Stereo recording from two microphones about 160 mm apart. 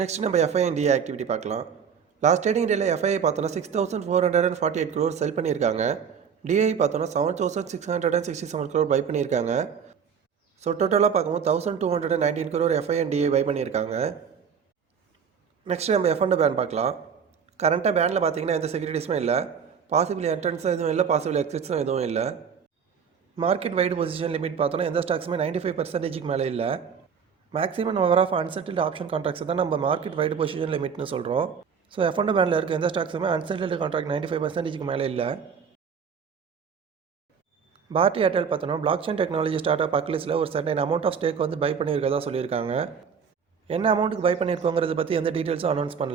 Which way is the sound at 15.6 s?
40° right (ahead or behind).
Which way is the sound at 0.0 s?
45° right (ahead or behind).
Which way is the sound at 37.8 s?
35° right (ahead or behind).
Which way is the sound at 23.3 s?
35° right (ahead or behind).